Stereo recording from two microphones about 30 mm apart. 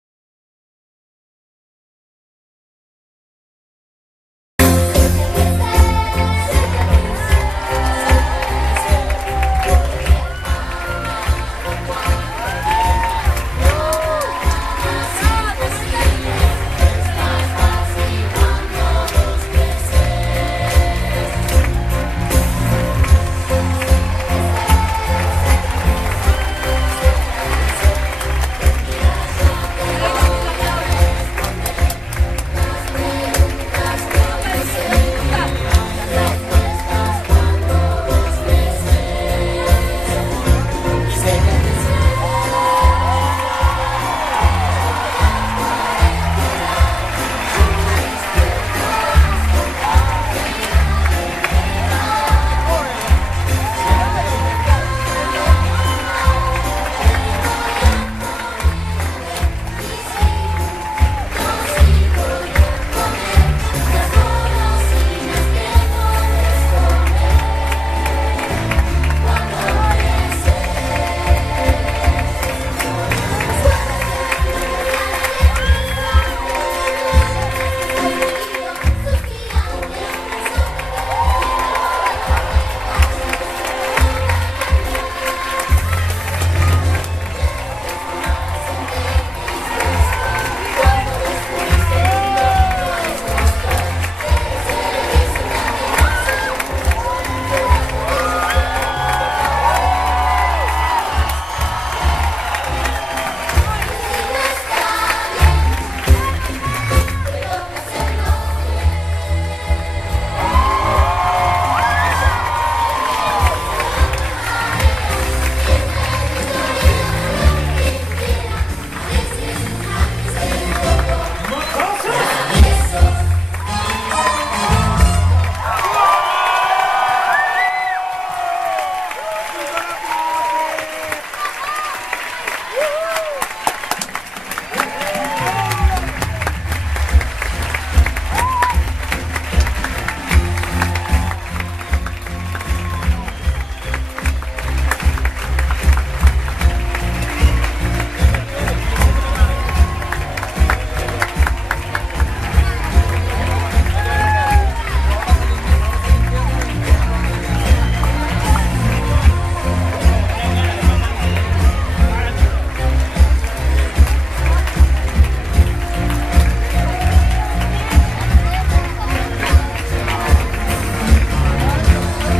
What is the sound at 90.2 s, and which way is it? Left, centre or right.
Music, centre.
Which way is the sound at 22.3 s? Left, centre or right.
Centre.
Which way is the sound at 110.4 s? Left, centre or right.
Centre.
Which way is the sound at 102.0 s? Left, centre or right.
Centre.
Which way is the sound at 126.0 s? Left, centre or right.
Centre.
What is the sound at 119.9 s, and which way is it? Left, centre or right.
Music, centre.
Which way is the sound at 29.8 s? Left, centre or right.
Centre.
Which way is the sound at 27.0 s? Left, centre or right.
Centre.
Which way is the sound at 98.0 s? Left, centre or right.
Centre.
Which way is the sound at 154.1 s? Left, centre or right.
Centre.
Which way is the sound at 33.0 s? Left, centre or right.
Centre.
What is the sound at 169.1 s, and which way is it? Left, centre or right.
Music, centre.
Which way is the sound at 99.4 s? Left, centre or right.
Centre.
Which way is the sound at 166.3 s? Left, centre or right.
Centre.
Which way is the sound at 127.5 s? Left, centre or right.
Centre.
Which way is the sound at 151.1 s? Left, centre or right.
Centre.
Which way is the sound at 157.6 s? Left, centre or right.
Centre.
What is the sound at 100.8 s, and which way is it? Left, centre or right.
Music, centre.